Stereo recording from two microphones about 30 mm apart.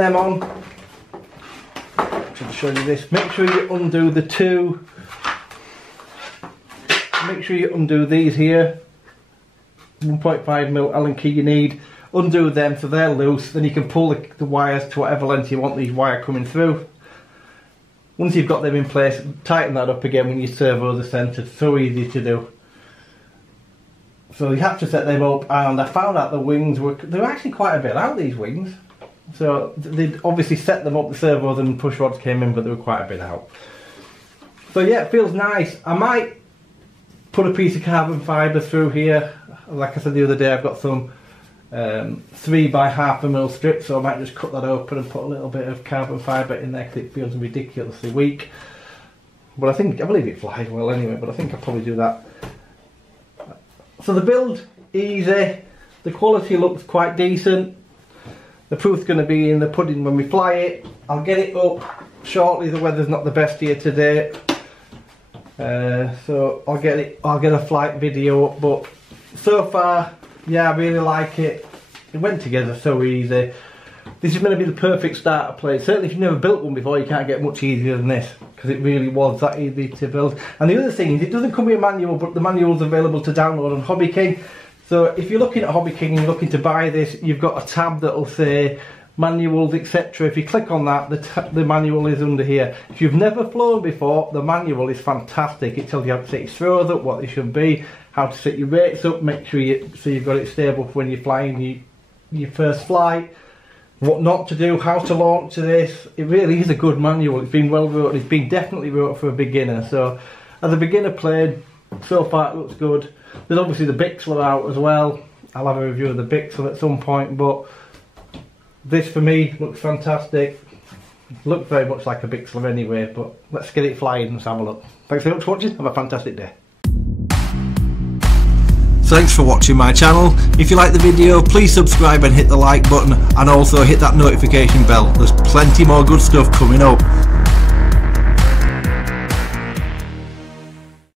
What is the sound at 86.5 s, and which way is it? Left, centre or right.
Speech, centre.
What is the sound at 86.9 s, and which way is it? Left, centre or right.
Speech, left.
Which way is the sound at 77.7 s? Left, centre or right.
Left.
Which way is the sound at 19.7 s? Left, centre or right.
Left.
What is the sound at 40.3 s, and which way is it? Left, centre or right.
Speech, left.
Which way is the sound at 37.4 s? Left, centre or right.
Centre.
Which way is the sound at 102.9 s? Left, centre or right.
Left.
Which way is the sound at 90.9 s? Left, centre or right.
Centre.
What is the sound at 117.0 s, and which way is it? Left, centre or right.
A man's voice, left.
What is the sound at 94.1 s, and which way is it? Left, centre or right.
Speech, left.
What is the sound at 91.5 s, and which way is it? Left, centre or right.
Speech, left.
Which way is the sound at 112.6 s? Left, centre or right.
Left.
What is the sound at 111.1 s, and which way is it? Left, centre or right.
A man's voice, left.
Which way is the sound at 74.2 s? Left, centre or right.
Left.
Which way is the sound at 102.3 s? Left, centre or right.
Left.